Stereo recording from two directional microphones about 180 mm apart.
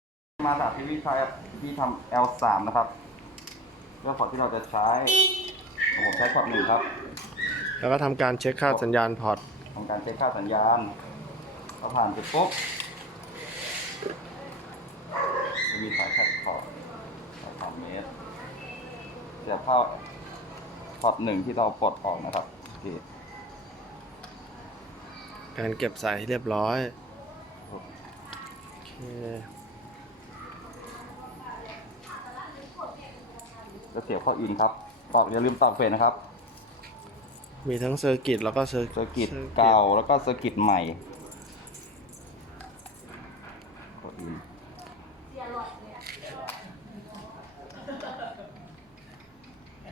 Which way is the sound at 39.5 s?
35° left (ahead or behind).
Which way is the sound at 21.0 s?
30° left (ahead or behind).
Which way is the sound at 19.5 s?
30° left (ahead or behind).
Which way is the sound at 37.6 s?
5° left (ahead or behind).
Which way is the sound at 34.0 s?
55° left (ahead or behind).